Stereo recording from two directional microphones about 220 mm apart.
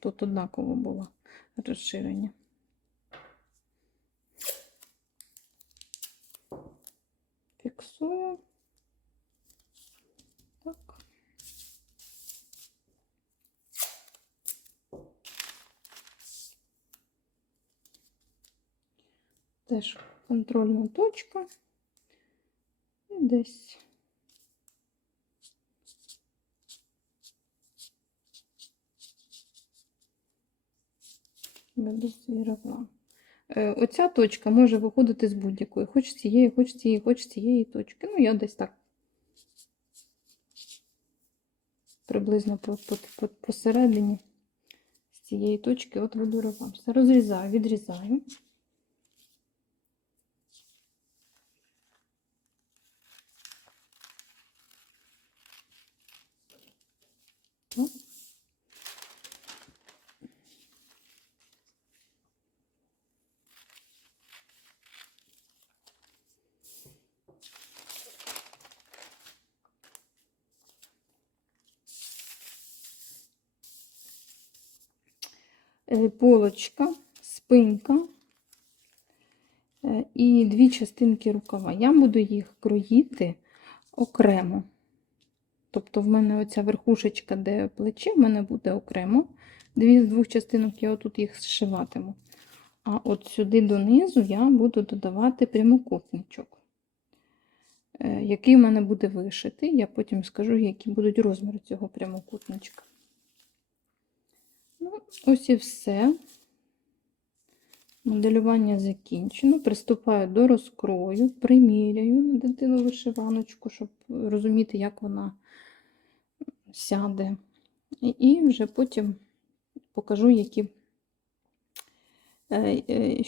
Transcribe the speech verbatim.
Тут однаково було розширення. Фіксую. Так. Теж контрольна точка. І десь. Веду свій реглан. Оця точка може виходити з будь-якої. Хоч цієї, хоч цієї, хоч цієї точки. Ну, я десь так приблизно посередині з цієї точки от веду реглан. Все розрізаю, відрізаю. Полочка, спинка і дві частинки рукава. Я буду їх кроїти окремо. Тобто в мене оця верхушечка, де плече, в мене буде окремо. Дві з двох частинок я отут їх зшиватиму. А от сюди донизу я буду додавати прямокутничок, який в мене буде вишитий. Я потім скажу, які будуть розміри цього прямокутничка. Ну, ось і все. Моделювання закінчено. Приступаю до розкрою, приміряю на дитину вишиваночку, щоб розуміти, як вона сяде. І вже потім покажу, які,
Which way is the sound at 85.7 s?
45° left (ahead or behind).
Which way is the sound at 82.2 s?
45° left (ahead or behind).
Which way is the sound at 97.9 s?
45° left (ahead or behind).